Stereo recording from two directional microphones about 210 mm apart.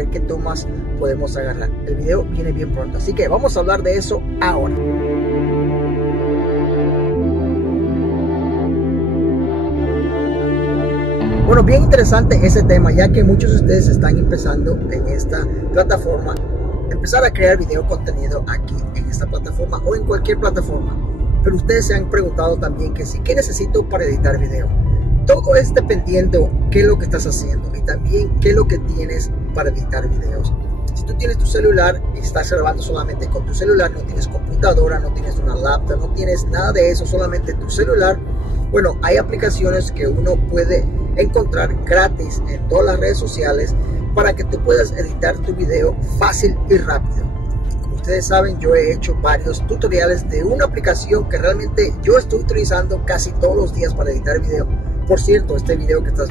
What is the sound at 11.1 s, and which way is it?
Speech, centre (ahead or behind).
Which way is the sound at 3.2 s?
10° right (ahead or behind).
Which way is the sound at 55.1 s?
10° right (ahead or behind).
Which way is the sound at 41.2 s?
10° right (ahead or behind).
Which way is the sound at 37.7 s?
10° right (ahead or behind).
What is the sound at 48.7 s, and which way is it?
Speech, 10° right (ahead or behind).